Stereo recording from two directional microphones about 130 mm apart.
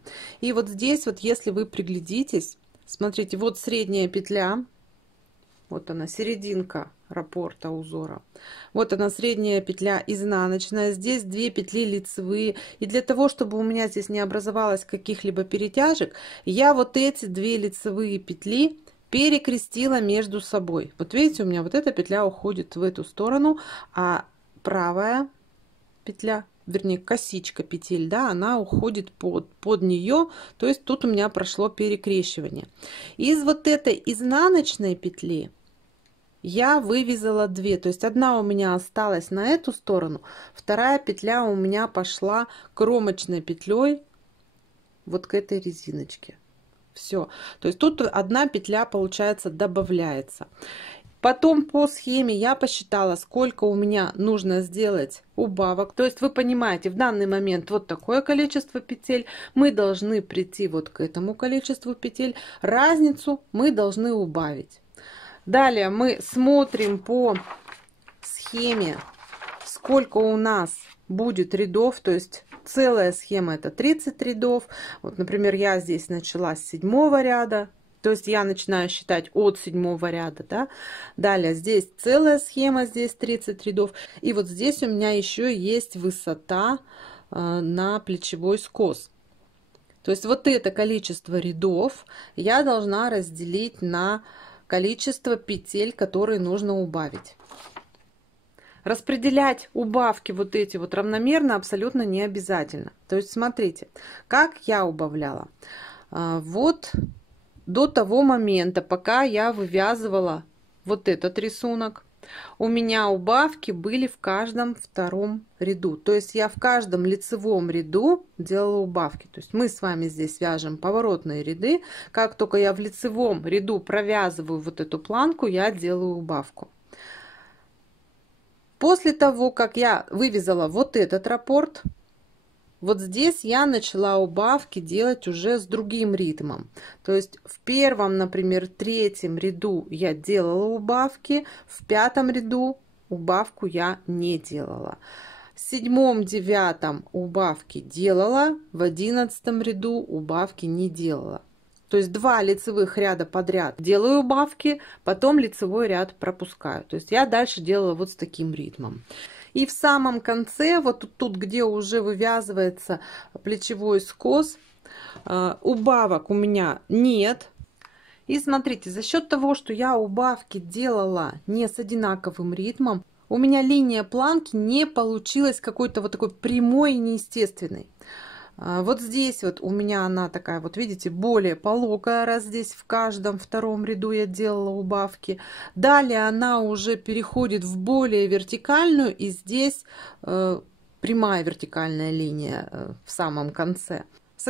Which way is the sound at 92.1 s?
30° right (ahead or behind).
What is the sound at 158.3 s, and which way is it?
Speech, 45° right (ahead or behind).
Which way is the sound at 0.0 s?
25° right (ahead or behind).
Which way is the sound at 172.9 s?
35° right (ahead or behind).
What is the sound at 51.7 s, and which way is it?
Speech, 25° right (ahead or behind).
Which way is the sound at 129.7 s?
25° right (ahead or behind).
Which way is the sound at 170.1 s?
30° right (ahead or behind).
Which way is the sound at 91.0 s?
50° right (ahead or behind).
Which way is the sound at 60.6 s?
30° right (ahead or behind).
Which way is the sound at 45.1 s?
25° right (ahead or behind).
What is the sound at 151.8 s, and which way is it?
Speech, 30° right (ahead or behind).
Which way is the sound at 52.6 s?
50° right (ahead or behind).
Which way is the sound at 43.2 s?
40° right (ahead or behind).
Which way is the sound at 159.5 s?
25° right (ahead or behind).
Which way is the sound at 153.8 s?
10° right (ahead or behind).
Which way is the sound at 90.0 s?
45° right (ahead or behind).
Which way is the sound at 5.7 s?
20° right (ahead or behind).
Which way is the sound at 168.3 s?
5° right (ahead or behind).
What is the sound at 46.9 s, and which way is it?
Speech, 40° right (ahead or behind).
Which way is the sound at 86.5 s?
45° right (ahead or behind).